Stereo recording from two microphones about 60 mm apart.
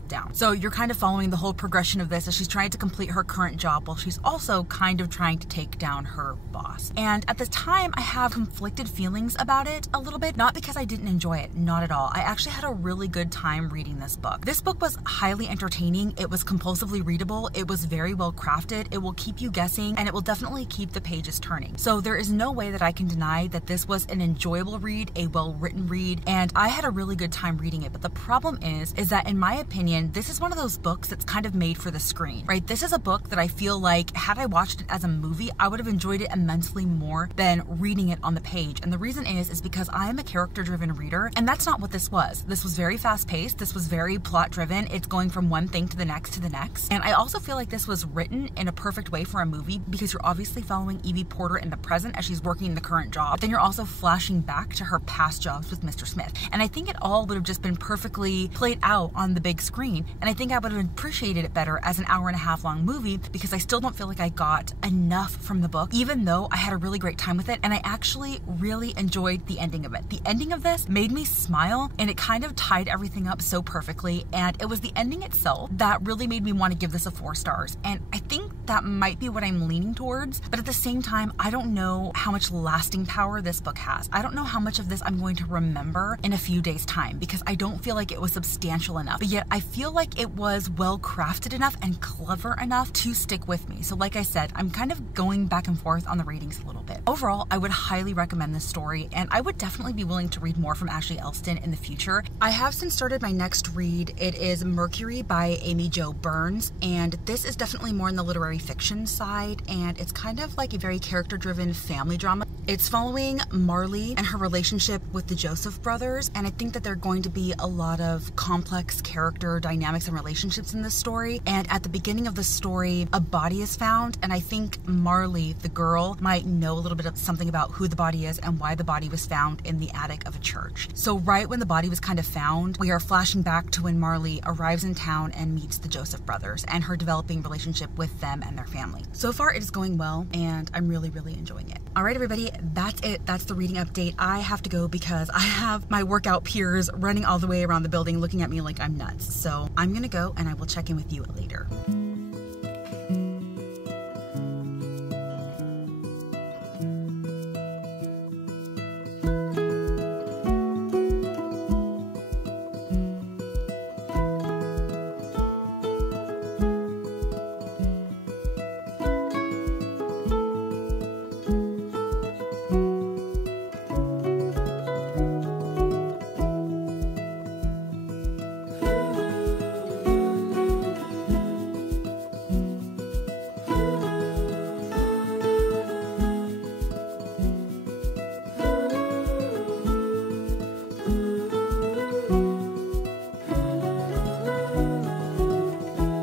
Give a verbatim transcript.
down. So you're kind of following the whole progression of this as she's trying to complete her current job while she's also kind of trying to take down her boss. And at the time, I have conflicted feelings about it a little bit, not because I didn't enjoy it, not at all. I actually had a really good time reading this book. This book was highly entertaining. It was compulsively readable. It was very well crafted. It will keep you guessing, and it will definitely keep the pages turning. So there is no way that I can deny that this was an enjoyable read, a well-written read, and I had a really good time reading it. But the problem is, is that in my opinion, this is one of those books that's kind of made for the screen, right? This is a book that I feel like had I watched it as a movie, I would have enjoyed it immensely more than reading it on the page. And the reason is, is because I am a character-driven reader, and that's not what this was. This was very fast-paced. This was very plot-driven. It's going from one thing to the next to the next. And I also feel like this was written in a perfect way for a movie because you're obviously following Evie Porter in the present as she's working the current job. But then you're also flashing back to her past jobs with Mister Smith. And I think it all would have just been perfectly played out on the big screen. And I think I would have appreciated it better as an hour and a half long movie because I still don't feel like I got enough from the book, even though I had a really great time with it. And I actually really enjoyed the ending of it. The ending of this made me smile, and it kind of tied everything up so perfectly. And it was the ending itself that really made me want to give this a four stars. And I think that might be what I'm leaning towards. But at the same time, I don't know how much lasting power this book has. I don't know how much of this I'm going to remember in a few days' time because I don't feel like it was substantial enough. But yet I feel like it was well crafted enough and clever enough to stick with me. So like I said, I'm kind of going back and forth on the ratings a little bit. Overall, I would highly recommend this story, and I would definitely be willing to read more from Ashley Elston in the future. I have since started my next read. It is Mercury by Amy Jo Burns, and this is definitely more in the literary fiction side, and it's kind of like a very character-driven family drama. It's following Marley and her relationship with the Joseph brothers, and I think that there are going to be a lot of complex character dynamics and relationships in this story. And at the beginning of the story, a body is found, and I think Marley, the girl, might know a little bit of something about who the body is and why the body was found in the attic of a church. So right when the body was kind of found, we are flashing back to when Marley arrives in town and meets the Joseph brothers and her developing relationship with them and their family. So far, it is going well, and I'm really, really enjoying it. All right, everybody, that's it. That's the reading update. I have to go because I have my workout peers running all the way around the building looking at me like I'm nuts. So I'm gonna go, and I will check in with you later.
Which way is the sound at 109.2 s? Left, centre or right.
Left.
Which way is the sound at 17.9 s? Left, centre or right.
Left.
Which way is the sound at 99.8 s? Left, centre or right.
Left.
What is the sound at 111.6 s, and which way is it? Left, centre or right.
Speech, left.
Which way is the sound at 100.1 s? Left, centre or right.
Left.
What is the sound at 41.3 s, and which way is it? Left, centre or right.
Speech, left.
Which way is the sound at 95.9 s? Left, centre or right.
Left.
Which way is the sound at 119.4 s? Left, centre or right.
Left.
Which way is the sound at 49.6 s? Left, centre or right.
Left.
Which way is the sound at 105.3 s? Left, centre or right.
Left.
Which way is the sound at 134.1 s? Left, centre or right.
Left.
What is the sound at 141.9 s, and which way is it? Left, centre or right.
A woman's voice, left.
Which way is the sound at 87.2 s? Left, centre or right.
Left.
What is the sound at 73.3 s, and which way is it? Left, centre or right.
A woman's voice, left.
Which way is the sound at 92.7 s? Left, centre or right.
Left.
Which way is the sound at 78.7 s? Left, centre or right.
Left.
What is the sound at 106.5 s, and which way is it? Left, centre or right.
Speech, left.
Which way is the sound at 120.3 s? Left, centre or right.
Left.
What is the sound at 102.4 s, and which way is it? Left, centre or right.
Speech, left.